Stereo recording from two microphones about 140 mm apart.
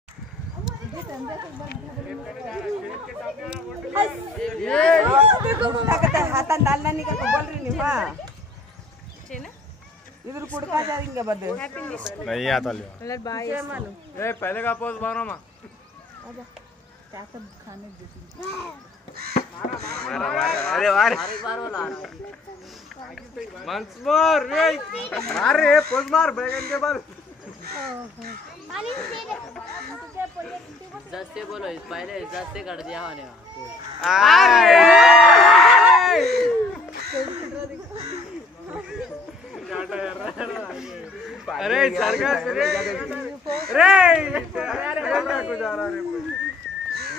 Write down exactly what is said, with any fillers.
हाथ डालना नहीं करके बोल रही नहीं हाँ इधर कुड़का जाएंगे बदे नहीं आता ले ए पहले का पोज मारो माँ आजा क्या सब खाने देती मारा मारा अरे वार बार वाला मंच मार रे अरे पोज मार बैगन के बाद जस्ते बोलो पहले जस्ते कर दिया होने अरे अरे सरकार रे रे अरे कुछ आ रहा है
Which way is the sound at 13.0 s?
25° left (ahead or behind).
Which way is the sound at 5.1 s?
15° right (ahead or behind).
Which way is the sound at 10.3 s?
20° right (ahead or behind).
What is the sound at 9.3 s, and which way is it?
Speech, 5° left (ahead or behind).